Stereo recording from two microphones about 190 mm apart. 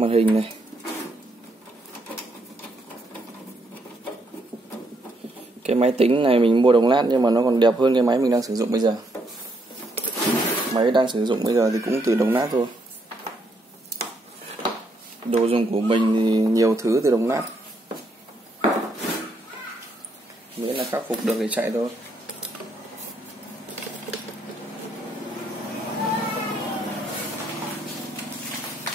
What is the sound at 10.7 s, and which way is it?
Speech, 25° right (ahead or behind).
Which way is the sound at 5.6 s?
35° right (ahead or behind).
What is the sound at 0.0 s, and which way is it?
Speech, 30° right (ahead or behind).